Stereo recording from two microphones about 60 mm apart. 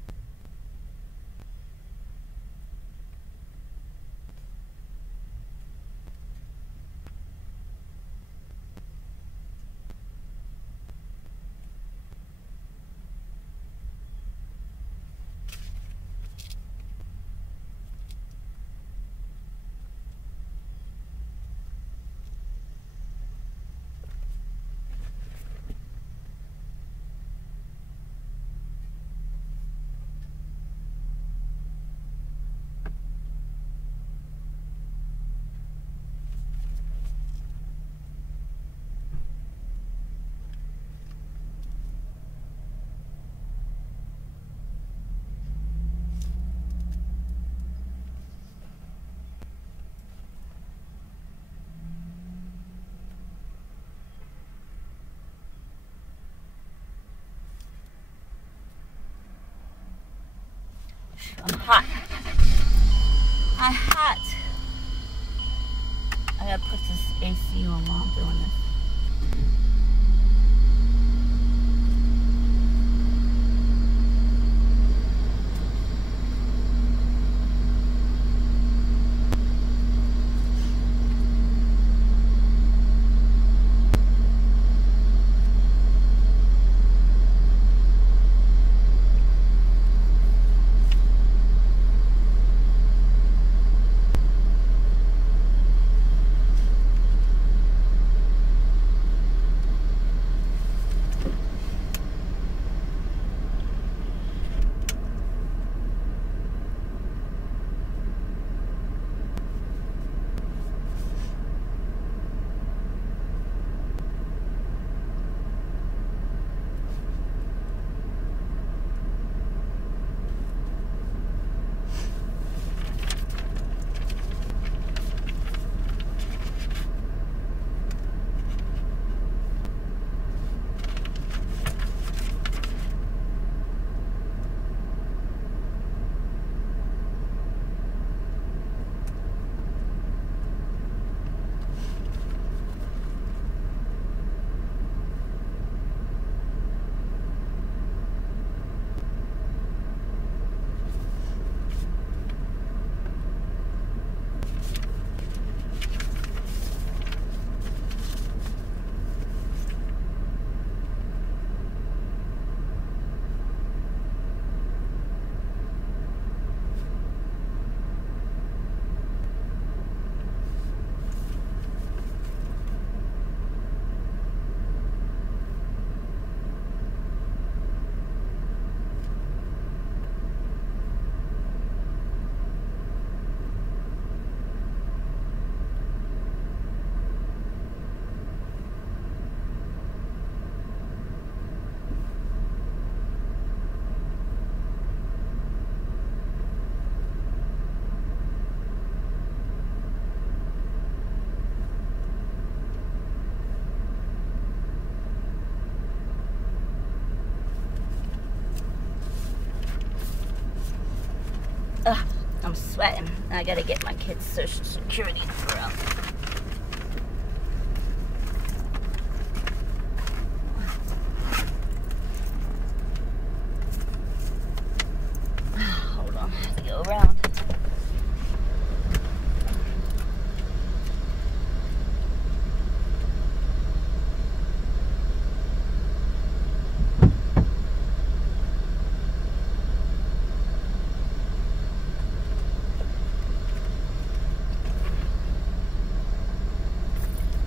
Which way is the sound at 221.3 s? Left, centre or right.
Right.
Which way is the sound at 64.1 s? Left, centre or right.
Centre.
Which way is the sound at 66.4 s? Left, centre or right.
Centre.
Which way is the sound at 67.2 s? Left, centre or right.
Centre.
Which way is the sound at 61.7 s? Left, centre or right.
Centre.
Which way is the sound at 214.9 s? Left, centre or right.
Right.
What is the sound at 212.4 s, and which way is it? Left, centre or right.
Speech, right.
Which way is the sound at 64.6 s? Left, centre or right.
Centre.